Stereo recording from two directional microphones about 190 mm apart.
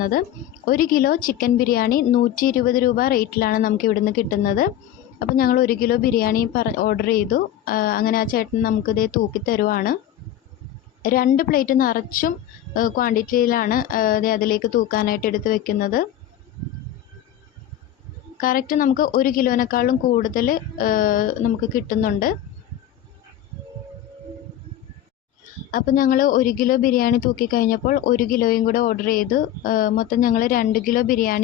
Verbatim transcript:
ഒരു kilo chicken biryani നൂറ്റി ഇരുപത് രൂപ റേറ്റിലാണ് നമുക്ക് ഇവിടുന്ന് കിട്ടുന്നത്. അപ്പോൾ ഞങ്ങൾ ഒരു കിലോ ബിരിയാണി പറ ഓർഡർ ചെയ്തു. അങ്ങനെ ആ ചേട്ടൻ നമുക്കിതേ തൂക്കി തരുവാണ്. രണ്ട് പ്ലേറ്റ് നിറച്ചും ക്വാണ്ടിറ്റിയിലാണ് അതിലേക്ക് തൂക്കാനായിട്ട് എടുത്ത് വെക്കുന്നത്. കറക്റ്റ് നമുക്ക് ഒരു കിലോനേക്കാളും കൂടുതൽ നമുക്ക് കിട്ടുന്നുണ്ട്. അപ്പോൾ ഞങ്ങൾ ഒരു കിലോ ബിരിയാണി തൂക്കി കഴിഞ്ഞപ്പോൾ ഒരു കിലോയും കൂടെ ഓർഡർ ചെയ്തു. മൊത്തം ഞങ്ങൾ രണ്ട് കിലോ ബിരിയാണി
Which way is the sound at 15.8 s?
45° left (ahead or behind).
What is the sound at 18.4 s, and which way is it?
Speech, 45° left (ahead or behind).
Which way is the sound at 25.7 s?
45° left (ahead or behind).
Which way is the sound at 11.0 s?
50° left (ahead or behind).